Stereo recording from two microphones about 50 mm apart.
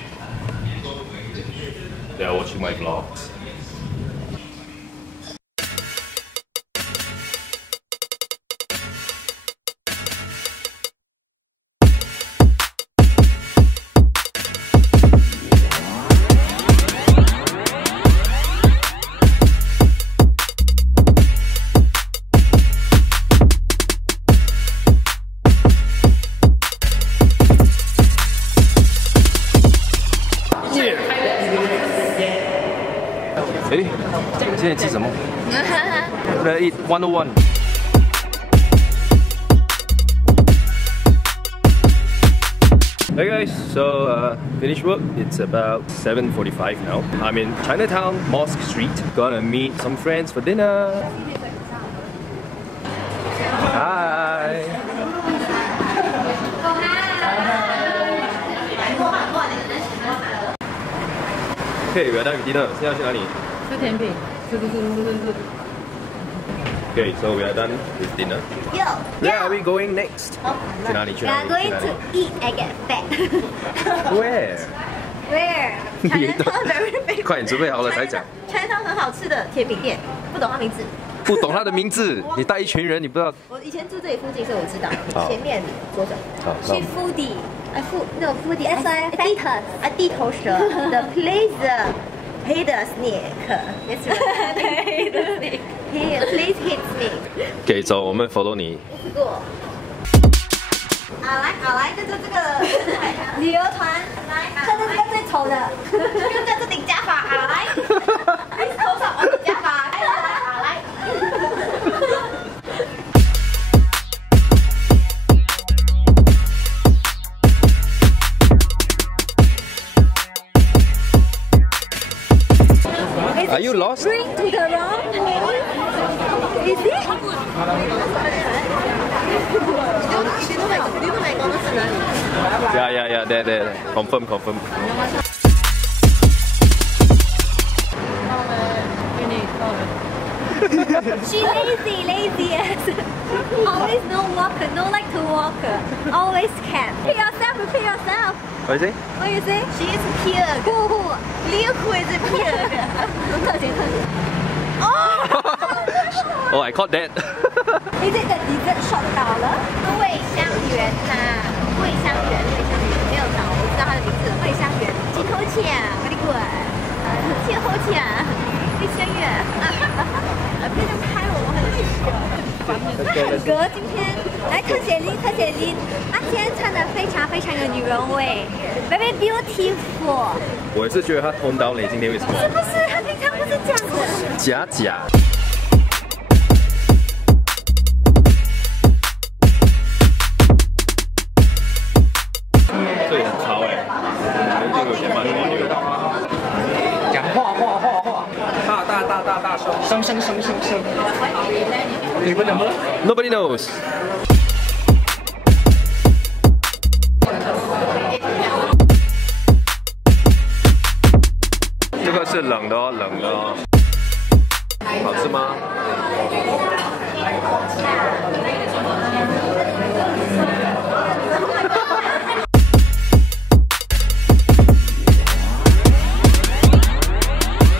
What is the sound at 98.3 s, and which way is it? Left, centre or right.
Speech, centre.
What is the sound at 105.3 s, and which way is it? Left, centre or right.
Speech, left.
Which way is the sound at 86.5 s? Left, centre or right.
Left.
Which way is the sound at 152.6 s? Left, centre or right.
Left.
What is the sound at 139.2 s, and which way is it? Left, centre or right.
Vehicle, centre.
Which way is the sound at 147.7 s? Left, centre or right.
Left.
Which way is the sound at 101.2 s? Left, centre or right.
Centre.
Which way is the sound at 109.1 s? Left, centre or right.
Right.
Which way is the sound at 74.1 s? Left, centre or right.
Left.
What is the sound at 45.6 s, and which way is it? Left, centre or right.
Speech, centre.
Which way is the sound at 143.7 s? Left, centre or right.
Right.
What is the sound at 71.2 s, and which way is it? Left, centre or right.
A woman's voice, centre.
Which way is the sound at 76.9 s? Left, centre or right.
Centre.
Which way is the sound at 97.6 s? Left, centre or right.
Centre.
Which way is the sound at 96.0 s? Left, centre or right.
Right.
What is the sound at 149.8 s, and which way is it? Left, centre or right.
Speech, centre.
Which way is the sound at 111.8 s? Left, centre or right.
Right.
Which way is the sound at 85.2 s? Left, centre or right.
Left.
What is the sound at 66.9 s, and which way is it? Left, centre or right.
Speech, centre.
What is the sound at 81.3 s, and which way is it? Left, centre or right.
Speech, left.